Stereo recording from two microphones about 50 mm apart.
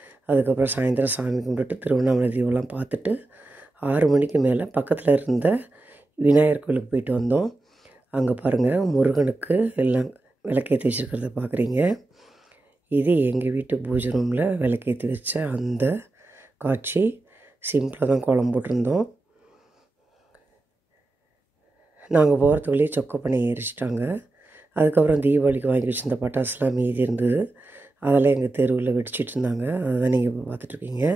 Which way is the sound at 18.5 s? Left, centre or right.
Right.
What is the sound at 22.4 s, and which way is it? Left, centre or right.
Speech, right.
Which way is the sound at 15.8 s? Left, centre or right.
Right.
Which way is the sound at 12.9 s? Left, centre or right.
Right.